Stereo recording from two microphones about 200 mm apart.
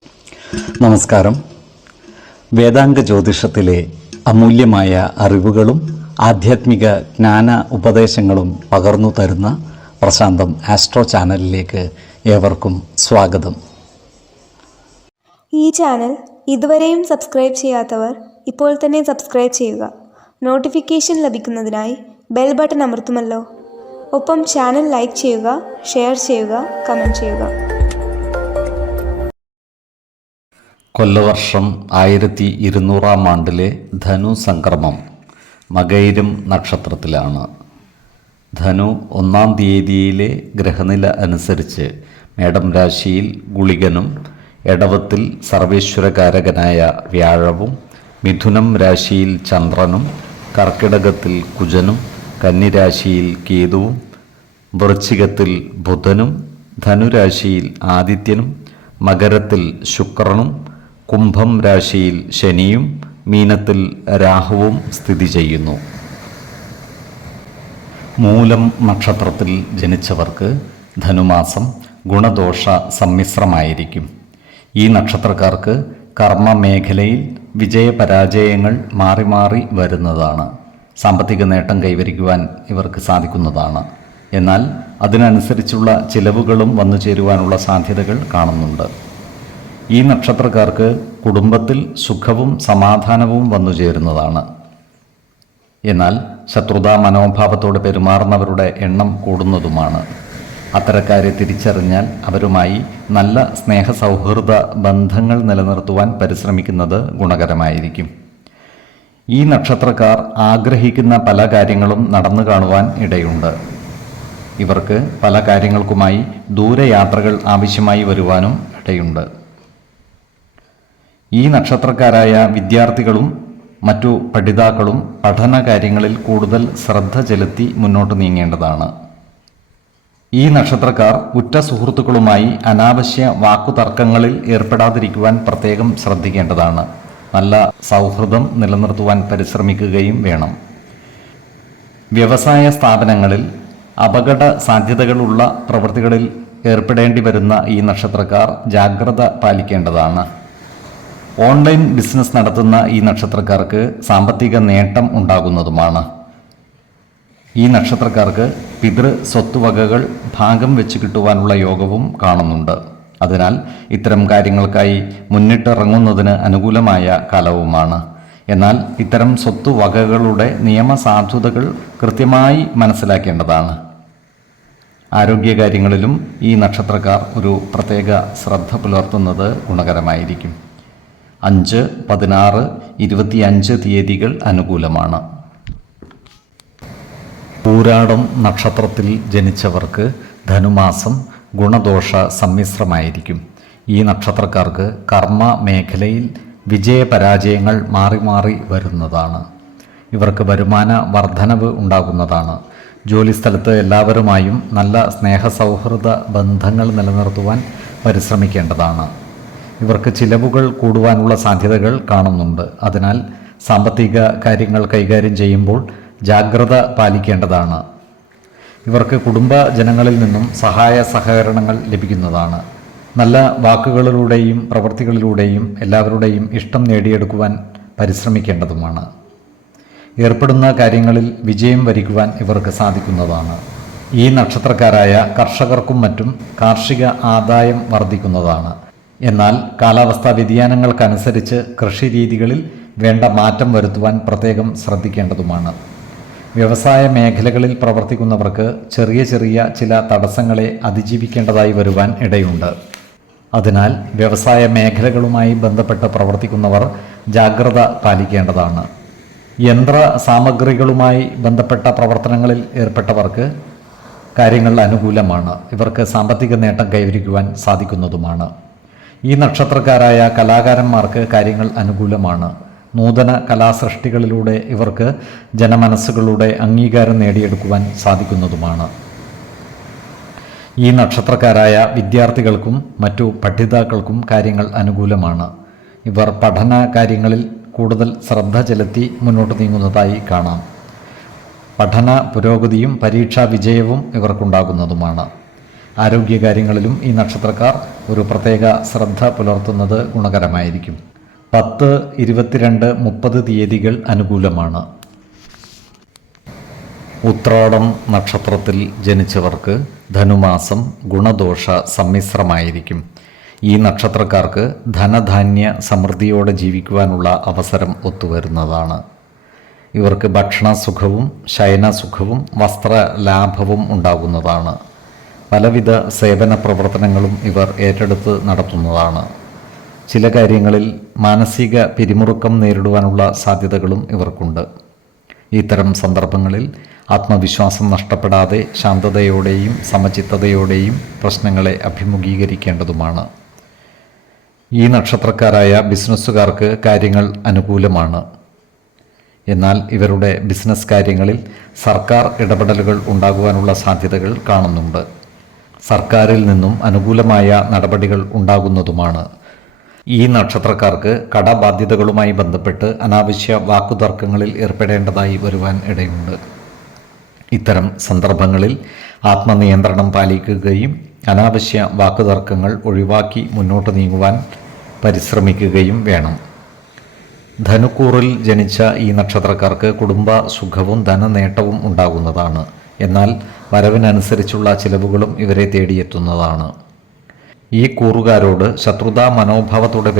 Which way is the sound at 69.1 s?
50° right (ahead or behind).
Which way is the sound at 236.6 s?
45° right (ahead or behind).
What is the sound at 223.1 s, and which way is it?
A man's voice, 45° right (ahead or behind).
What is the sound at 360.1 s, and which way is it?
A man's voice, 45° right (ahead or behind).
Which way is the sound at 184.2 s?
55° right (ahead or behind).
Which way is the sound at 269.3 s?
45° right (ahead or behind).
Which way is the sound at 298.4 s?
45° right (ahead or behind).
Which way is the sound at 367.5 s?
50° right (ahead or behind).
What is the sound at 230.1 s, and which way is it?
A man's voice, 45° right (ahead or behind).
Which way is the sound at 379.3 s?
45° right (ahead or behind).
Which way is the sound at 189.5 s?
45° right (ahead or behind).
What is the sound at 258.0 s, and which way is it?
A man's voice, 45° right (ahead or behind).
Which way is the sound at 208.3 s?
60° right (ahead or behind).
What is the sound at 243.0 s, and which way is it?
A man's voice, 45° right (ahead or behind).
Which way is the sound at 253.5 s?
45° right (ahead or behind).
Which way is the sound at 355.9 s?
50° right (ahead or behind).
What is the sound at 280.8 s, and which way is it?
A man's voice, 45° right (ahead or behind).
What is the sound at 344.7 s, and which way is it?
A man's voice, 45° right (ahead or behind).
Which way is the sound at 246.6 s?
45° right (ahead or behind).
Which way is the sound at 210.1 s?
50° right (ahead or behind).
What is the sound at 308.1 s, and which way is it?
A man's voice, 45° right (ahead or behind).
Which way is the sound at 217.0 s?
45° right (ahead or behind).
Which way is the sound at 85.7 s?
50° right (ahead or behind).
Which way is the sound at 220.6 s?
45° right (ahead or behind).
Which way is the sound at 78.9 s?
45° right (ahead or behind).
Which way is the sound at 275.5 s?
45° right (ahead or behind).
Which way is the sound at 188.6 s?
55° right (ahead or behind).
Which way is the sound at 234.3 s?
45° right (ahead or behind).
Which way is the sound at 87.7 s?
45° right (ahead or behind).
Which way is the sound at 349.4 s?
45° right (ahead or behind).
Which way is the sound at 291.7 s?
45° right (ahead or behind).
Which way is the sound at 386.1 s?
45° right (ahead or behind).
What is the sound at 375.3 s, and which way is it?
A man's voice, 50° right (ahead or behind).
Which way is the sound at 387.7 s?
50° right (ahead or behind).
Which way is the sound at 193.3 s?
50° right (ahead or behind).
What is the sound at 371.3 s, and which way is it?
A man's voice, 50° right (ahead or behind).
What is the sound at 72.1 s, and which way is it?
Speech, 45° right (ahead or behind).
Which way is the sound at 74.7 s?
45° right (ahead or behind).